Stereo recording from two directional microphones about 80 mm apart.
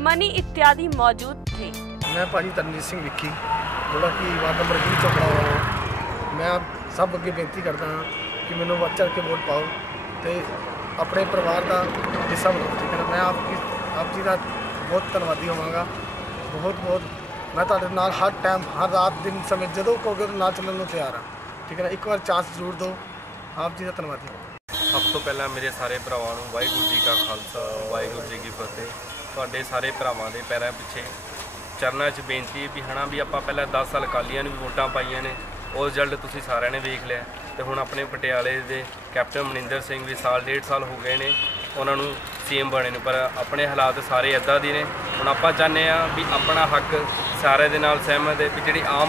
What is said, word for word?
Money इत्यादि मौजूद थे। मैं भाजी तरनजीत सिंह विक्की जोड़ा कि वार्ड नंबर बीस चौकड़ा वाला। मैं आप सब अगे बेनती करता हाँ कि मैंने बढ़ चढ़ के वोट पाओ तो अपने परिवार का हिस्सा बनाओ, ठीक है। मैं आपकी आप जी का बहुत धन्यवादी होवांगा, बहुत बहुत। मैं तुहाडे नाल हर टाइम हर रात दिन समय जदों कहोगे नाल चलण नूं तैयार हाँ, ठीक है ना। एक बार चांस जरूर दो, आप जी का धन्यवादी होवांगा। सब तो पहला मेरे सारे भरावां नूं वाहिगुरू जी का खालसा वाहिगुरू जी की फतेह। तुहाडे सारे भरावां दे पैरां पिछे चरणा च बेनती भी है ना भी आपां पहले दस साल अकालियां नूं वोटां पाईआं ने, और रिजल्ट तुसीं सारिਆਂ ने वेख लिया। तो हुण अपने पटियाले दे कैप्टन मनिंदर सिंह भी साल डेढ़ साल हो गए ने उन्होंने सी एम बने, पर अपने हालात सारे इदां दे ने। हुण आपां चाहुंदे आ भी अपना हक सारे दे नाल सहमत है भी जिहड़ी आम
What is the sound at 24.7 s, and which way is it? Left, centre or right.
Speech, right.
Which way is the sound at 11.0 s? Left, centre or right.
Right.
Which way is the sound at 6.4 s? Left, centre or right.
Centre.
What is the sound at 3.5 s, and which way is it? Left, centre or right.
Speech, left.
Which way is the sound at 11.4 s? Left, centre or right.
Centre.